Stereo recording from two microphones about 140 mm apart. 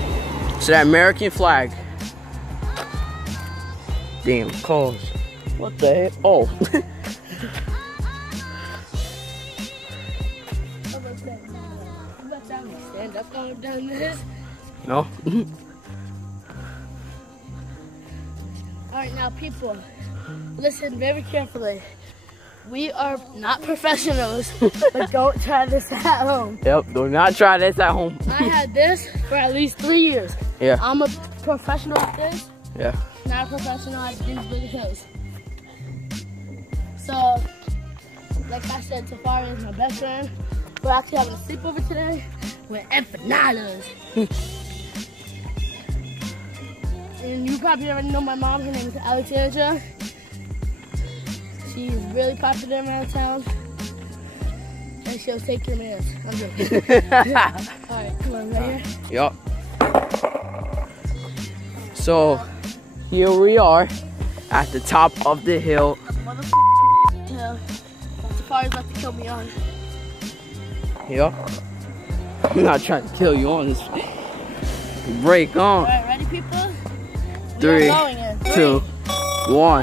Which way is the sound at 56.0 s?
Centre (ahead or behind).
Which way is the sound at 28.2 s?
90° right.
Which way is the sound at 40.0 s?
65° right (ahead or behind).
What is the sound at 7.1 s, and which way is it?
Music, centre (ahead or behind).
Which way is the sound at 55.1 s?
85° right.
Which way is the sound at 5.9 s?
50° right (ahead or behind).